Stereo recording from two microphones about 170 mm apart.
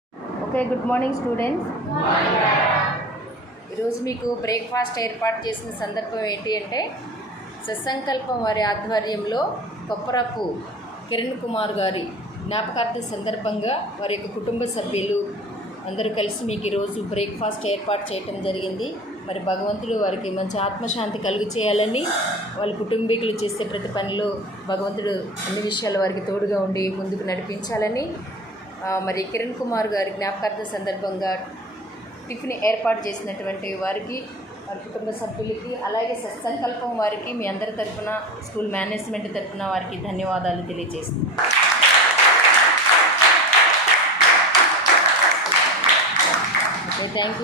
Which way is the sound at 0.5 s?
10° left (ahead or behind).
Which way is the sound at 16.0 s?
35° left (ahead or behind).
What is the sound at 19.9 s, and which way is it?
A woman's voice, 40° left (ahead or behind).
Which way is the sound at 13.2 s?
35° left (ahead or behind).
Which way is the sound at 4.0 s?
20° left (ahead or behind).